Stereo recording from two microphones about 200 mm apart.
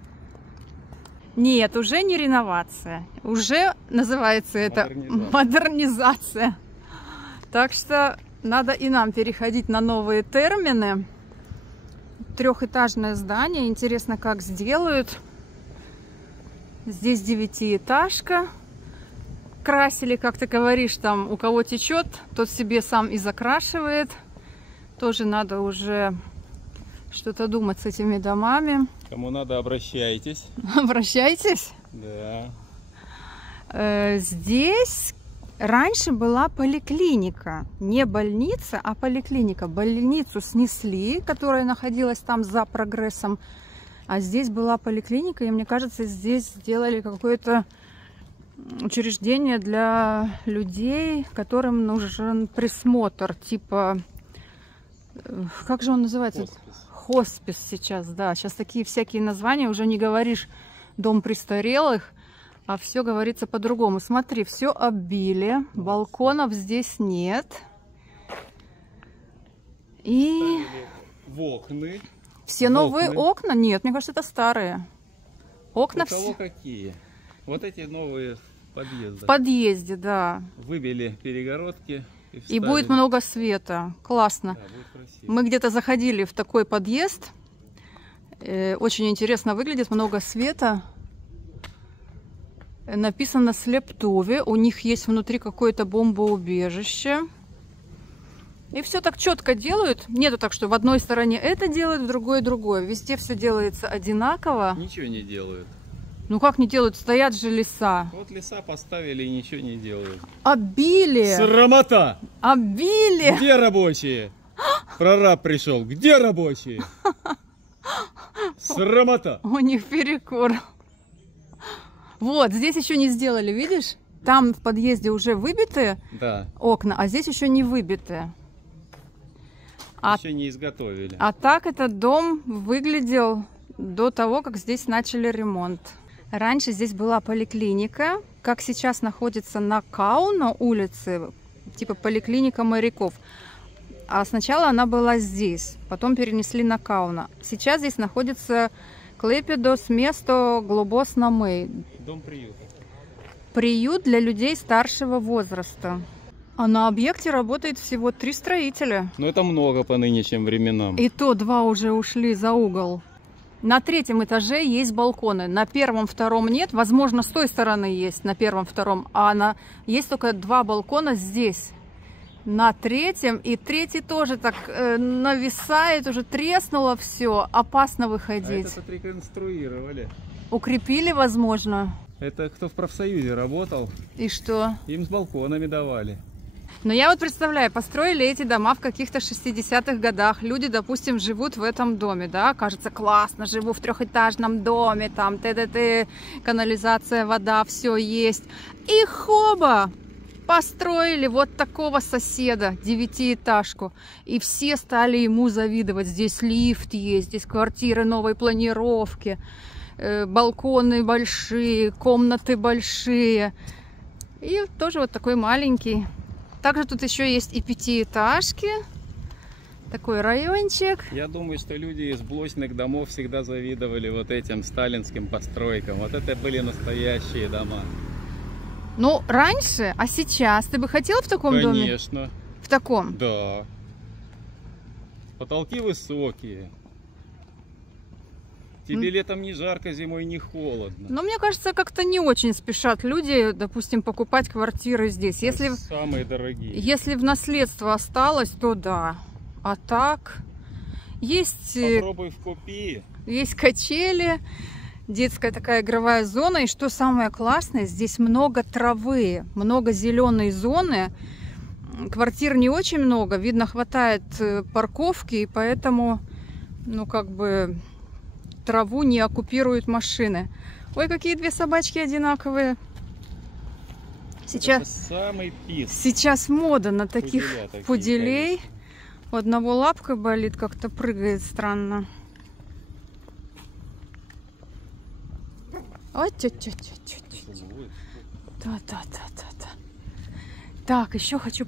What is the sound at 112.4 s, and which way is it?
Speech, 5° right (ahead or behind).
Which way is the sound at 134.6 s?
Centre (ahead or behind).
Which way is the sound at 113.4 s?
60° right (ahead or behind).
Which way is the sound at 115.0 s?
60° right (ahead or behind).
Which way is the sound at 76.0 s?
55° right (ahead or behind).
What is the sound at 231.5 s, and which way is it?
Speech, 60° right (ahead or behind).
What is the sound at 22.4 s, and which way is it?
Speech, 5° right (ahead or behind).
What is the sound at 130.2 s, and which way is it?
Speech, 55° right (ahead or behind).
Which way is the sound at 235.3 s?
65° right (ahead or behind).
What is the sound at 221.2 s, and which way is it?
Speech, 50° right (ahead or behind).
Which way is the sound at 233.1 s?
60° right (ahead or behind).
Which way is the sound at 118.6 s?
65° right (ahead or behind).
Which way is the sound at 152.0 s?
35° left (ahead or behind).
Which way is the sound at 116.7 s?
5° right (ahead or behind).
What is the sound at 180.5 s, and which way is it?
Speech, 10° right (ahead or behind).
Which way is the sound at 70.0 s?
5° right (ahead or behind).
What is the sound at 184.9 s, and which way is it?
Speech, 60° right (ahead or behind).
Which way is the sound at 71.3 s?
55° right (ahead or behind).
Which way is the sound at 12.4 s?
15° right (ahead or behind).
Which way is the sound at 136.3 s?
Centre (ahead or behind).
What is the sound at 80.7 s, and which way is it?
A man's voice, 65° right (ahead or behind).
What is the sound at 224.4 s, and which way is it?
Speech, 60° right (ahead or behind).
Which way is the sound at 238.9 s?
60° right (ahead or behind).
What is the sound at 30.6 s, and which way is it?
Speech, 25° right (ahead or behind).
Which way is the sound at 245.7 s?
50° right (ahead or behind).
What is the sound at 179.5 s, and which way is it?
Speech, 60° right (ahead or behind).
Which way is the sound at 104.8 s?
60° right (ahead or behind).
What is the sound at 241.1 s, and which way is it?
Speech, centre (ahead or behind).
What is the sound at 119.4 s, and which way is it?
Speech, 5° right (ahead or behind).